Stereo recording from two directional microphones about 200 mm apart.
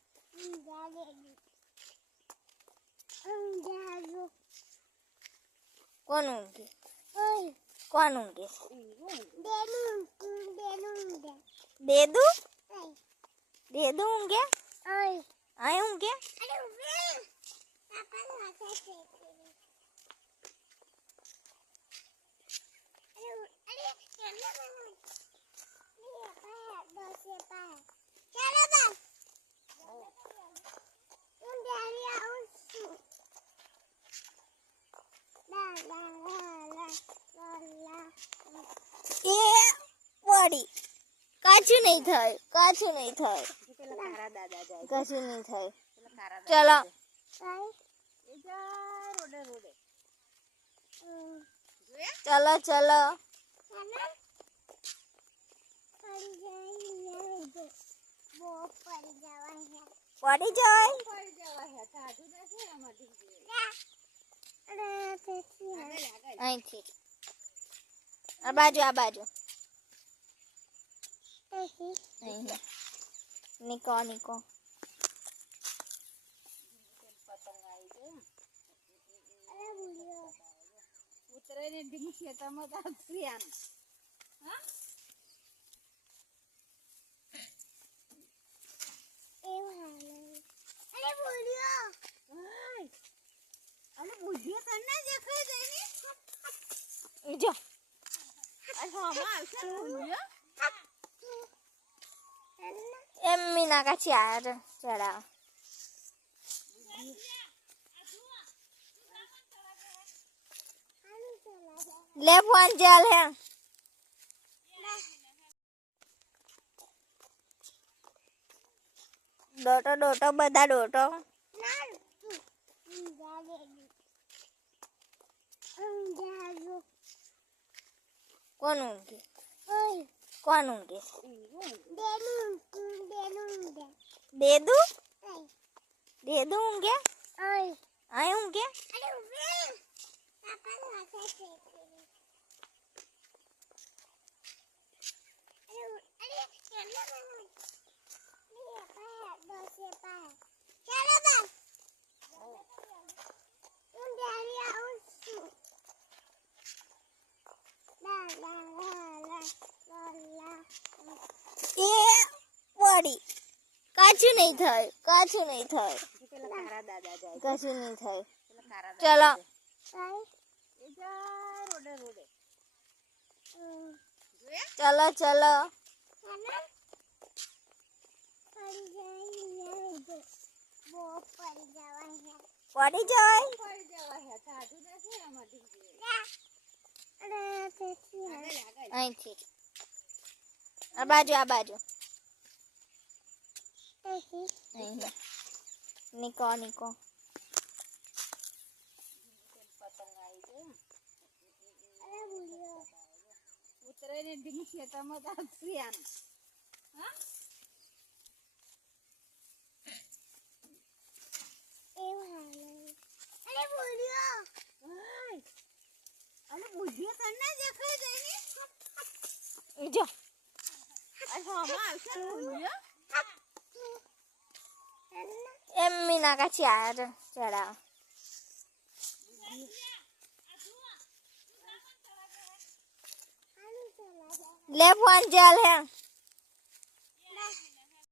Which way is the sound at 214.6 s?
35° right (ahead or behind).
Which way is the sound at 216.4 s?
30° right (ahead or behind).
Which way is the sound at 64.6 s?
10° right (ahead or behind).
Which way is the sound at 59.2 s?
5° left (ahead or behind).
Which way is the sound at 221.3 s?
Centre (ahead or behind).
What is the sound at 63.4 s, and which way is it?
Speech, centre (ahead or behind).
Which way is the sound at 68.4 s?
5° left (ahead or behind).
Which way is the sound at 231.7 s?
30° left (ahead or behind).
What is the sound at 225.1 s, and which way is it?
A child's voice, 5° left (ahead or behind).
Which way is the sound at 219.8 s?
25° left (ahead or behind).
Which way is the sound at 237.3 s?
20° left (ahead or behind).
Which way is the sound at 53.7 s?
20° left (ahead or behind).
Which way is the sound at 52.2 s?
15° left (ahead or behind).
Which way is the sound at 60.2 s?
10° left (ahead or behind).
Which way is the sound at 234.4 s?
20° left (ahead or behind).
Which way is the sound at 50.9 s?
30° right (ahead or behind).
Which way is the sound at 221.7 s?
10° right (ahead or behind).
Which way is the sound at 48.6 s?
5° right (ahead or behind).